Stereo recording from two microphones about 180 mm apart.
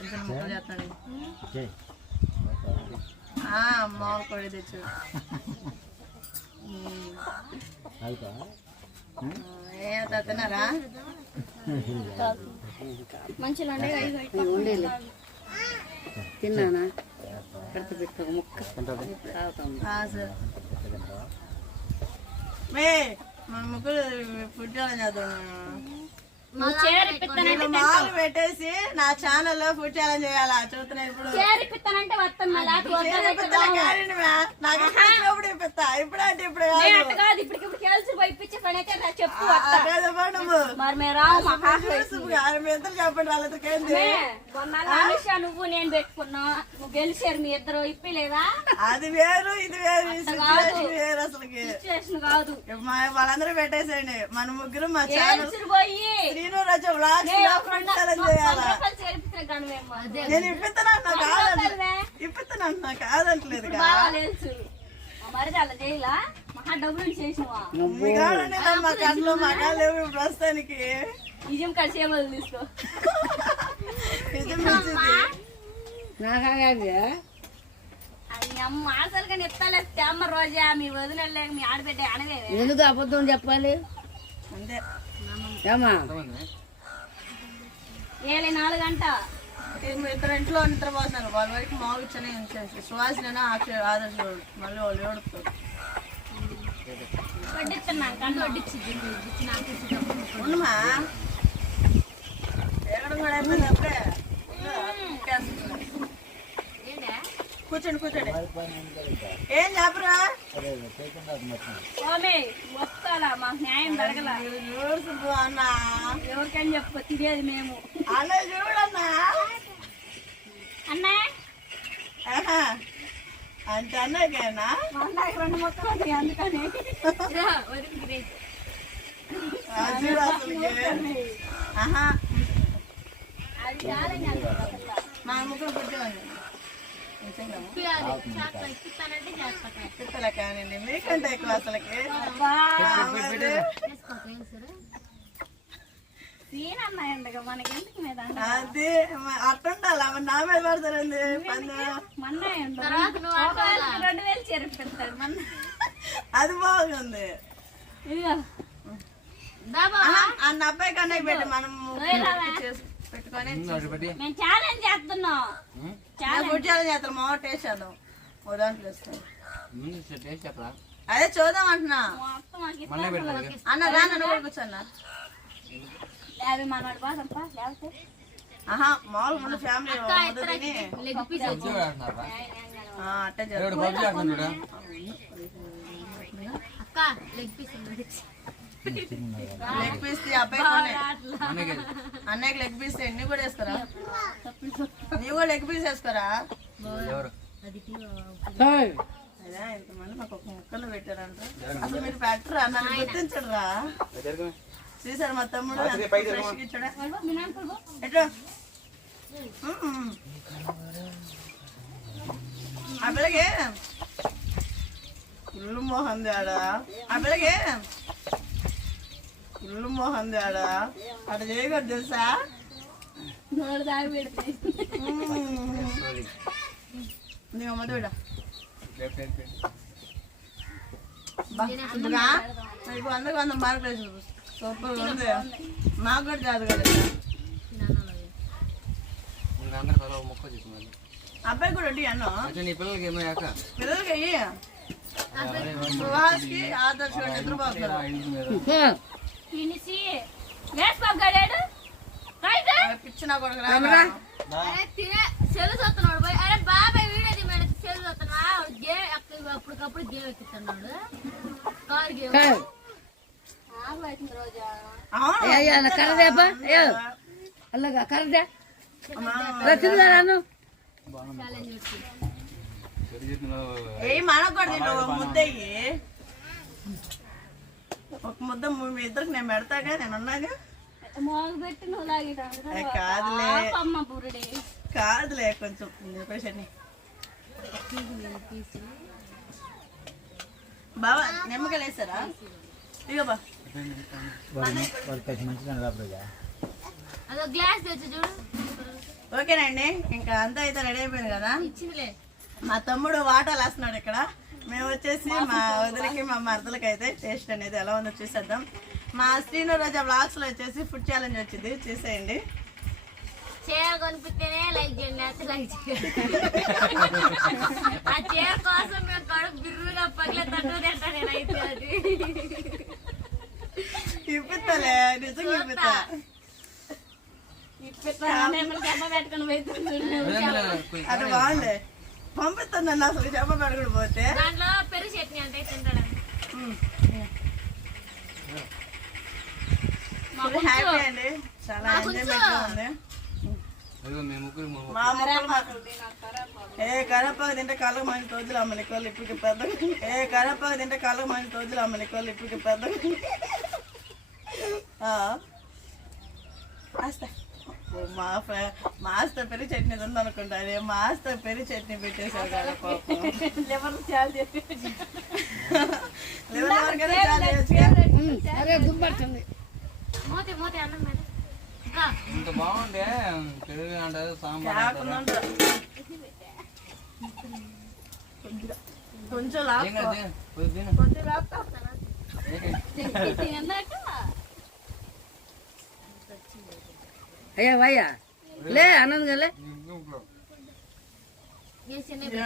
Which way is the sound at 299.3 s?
5° right (ahead or behind).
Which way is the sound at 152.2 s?
10° left (ahead or behind).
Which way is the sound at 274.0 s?
5° right (ahead or behind).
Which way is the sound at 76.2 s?
60° left (ahead or behind).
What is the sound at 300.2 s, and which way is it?
A woman's voice, 5° right (ahead or behind).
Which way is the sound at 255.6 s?
10° right (ahead or behind).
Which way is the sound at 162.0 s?
5° left (ahead or behind).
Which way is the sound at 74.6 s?
15° right (ahead or behind).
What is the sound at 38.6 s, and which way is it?
A woman's voice, 45° right (ahead or behind).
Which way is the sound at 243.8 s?
5° right (ahead or behind).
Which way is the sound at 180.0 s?
10° right (ahead or behind).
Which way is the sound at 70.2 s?
5° right (ahead or behind).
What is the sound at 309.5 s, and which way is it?
A woman's voice, 5° right (ahead or behind).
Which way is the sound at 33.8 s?
Centre (ahead or behind).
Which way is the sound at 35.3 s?
Centre (ahead or behind).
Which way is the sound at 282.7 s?
Centre (ahead or behind).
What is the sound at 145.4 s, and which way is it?
Chicken, 55° left (ahead or behind).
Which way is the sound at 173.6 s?
Centre (ahead or behind).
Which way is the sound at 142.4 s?
10° left (ahead or behind).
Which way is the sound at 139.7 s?
45° right (ahead or behind).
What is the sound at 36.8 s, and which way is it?
A woman's voice, 55° right (ahead or behind).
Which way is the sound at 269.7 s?
60° left (ahead or behind).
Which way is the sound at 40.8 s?
15° right (ahead or behind).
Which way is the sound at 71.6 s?
15° left (ahead or behind).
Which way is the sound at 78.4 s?
10° left (ahead or behind).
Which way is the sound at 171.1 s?
Centre (ahead or behind).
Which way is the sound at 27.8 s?
Centre (ahead or behind).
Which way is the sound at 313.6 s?
15° right (ahead or behind).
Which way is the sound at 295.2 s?
15° left (ahead or behind).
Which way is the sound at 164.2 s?
5° left (ahead or behind).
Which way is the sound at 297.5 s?
10° right (ahead or behind).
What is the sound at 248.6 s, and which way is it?
Speech, 60° left (ahead or behind).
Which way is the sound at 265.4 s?
60° left (ahead or behind).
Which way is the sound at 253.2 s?
5° right (ahead or behind).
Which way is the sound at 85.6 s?
60° left (ahead or behind).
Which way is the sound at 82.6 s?
60° left (ahead or behind).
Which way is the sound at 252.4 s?
5° left (ahead or behind).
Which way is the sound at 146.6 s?
10° left (ahead or behind).